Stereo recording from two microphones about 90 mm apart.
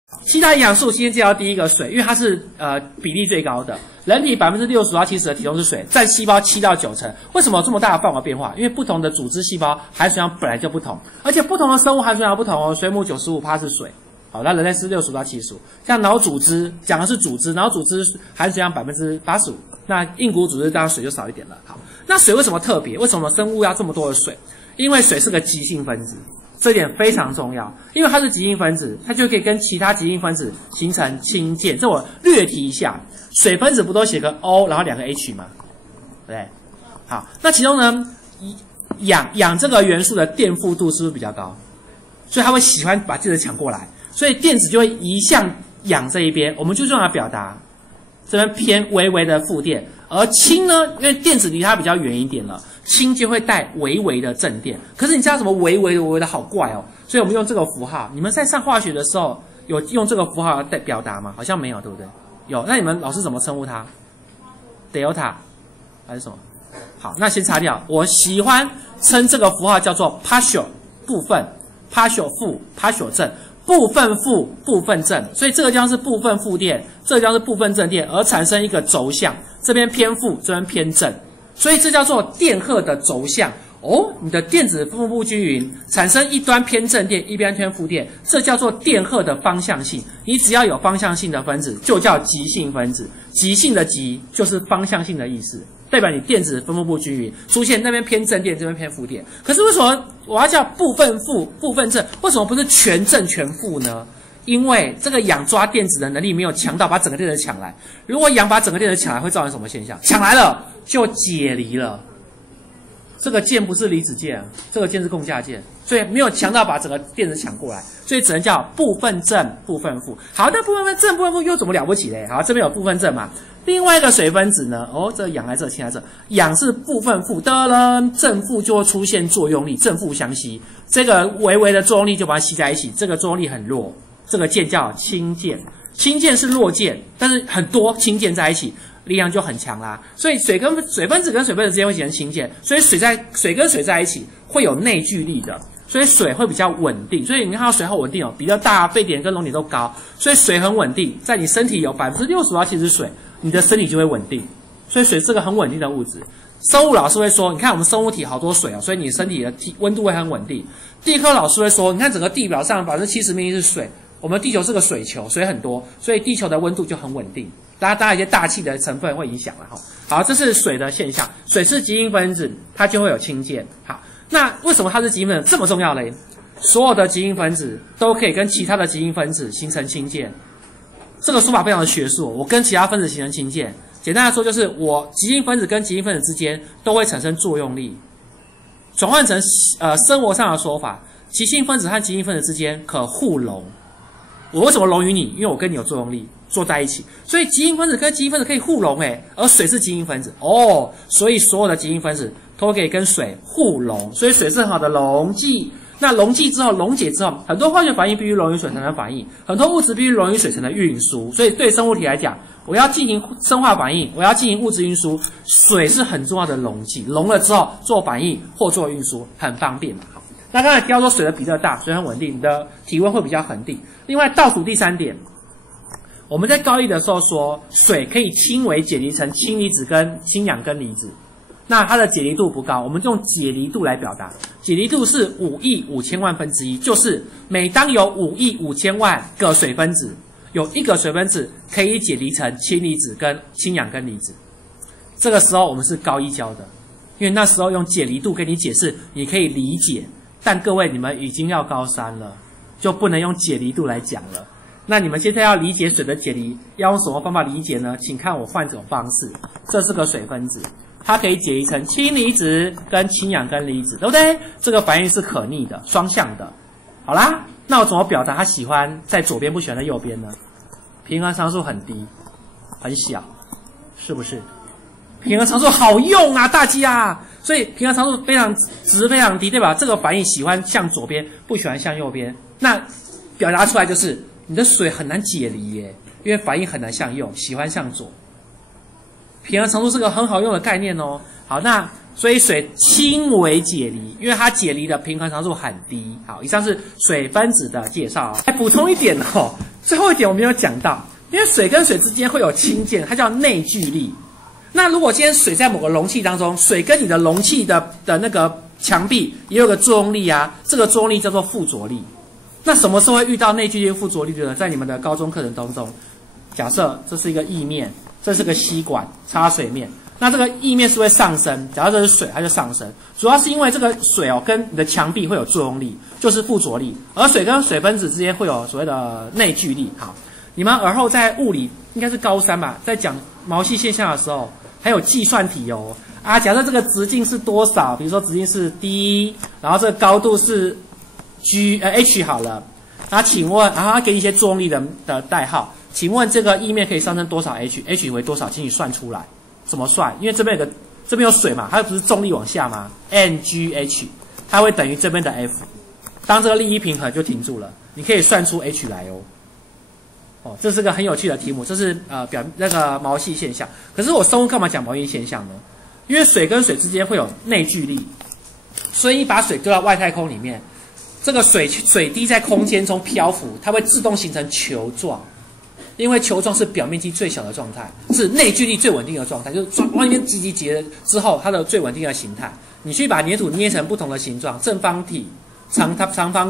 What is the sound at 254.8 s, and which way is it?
Speech, 20° right (ahead or behind).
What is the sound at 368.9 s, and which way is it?
Speech, 5° right (ahead or behind).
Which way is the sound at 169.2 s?
15° right (ahead or behind).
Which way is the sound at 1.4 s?
15° right (ahead or behind).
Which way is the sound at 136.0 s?
5° right (ahead or behind).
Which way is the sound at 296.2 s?
5° right (ahead or behind).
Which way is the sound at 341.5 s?
10° right (ahead or behind).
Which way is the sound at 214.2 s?
5° right (ahead or behind).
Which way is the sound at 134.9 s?
20° right (ahead or behind).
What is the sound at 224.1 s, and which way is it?
Speech, 15° right (ahead or behind).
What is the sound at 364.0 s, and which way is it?
Speech, centre (ahead or behind).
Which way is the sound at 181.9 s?
5° right (ahead or behind).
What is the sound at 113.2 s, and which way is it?
Speech, 10° right (ahead or behind).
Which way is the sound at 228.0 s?
15° right (ahead or behind).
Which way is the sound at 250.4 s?
5° right (ahead or behind).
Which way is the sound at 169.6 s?
Centre (ahead or behind).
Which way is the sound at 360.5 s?
15° right (ahead or behind).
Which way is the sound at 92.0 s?
15° right (ahead or behind).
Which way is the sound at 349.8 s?
20° right (ahead or behind).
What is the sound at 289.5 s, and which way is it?
Speech, centre (ahead or behind).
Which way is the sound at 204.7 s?
40° right (ahead or behind).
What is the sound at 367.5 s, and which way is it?
Speech, 15° right (ahead or behind).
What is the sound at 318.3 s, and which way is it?
Speech, 15° right (ahead or behind).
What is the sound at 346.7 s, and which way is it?
Speech, 15° right (ahead or behind).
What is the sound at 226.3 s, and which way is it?
A woman's voice, 15° right (ahead or behind).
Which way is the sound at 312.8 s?
Centre (ahead or behind).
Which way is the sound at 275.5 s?
15° right (ahead or behind).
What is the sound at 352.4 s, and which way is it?
Speech, 5° right (ahead or behind).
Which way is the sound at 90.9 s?
Centre (ahead or behind).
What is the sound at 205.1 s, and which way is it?
A woman's voice, 20° right (ahead or behind).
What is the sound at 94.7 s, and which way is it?
A woman's voice, 20° right (ahead or behind).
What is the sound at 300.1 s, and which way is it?
A woman's voice, 20° right (ahead or behind).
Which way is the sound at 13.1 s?
Centre (ahead or behind).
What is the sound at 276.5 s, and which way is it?
Speech, centre (ahead or behind).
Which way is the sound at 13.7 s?
20° right (ahead or behind).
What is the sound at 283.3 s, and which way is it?
Speech, centre (ahead or behind).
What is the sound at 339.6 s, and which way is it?
Speech, 15° right (ahead or behind).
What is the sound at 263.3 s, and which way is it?
A woman's voice, 20° right (ahead or behind).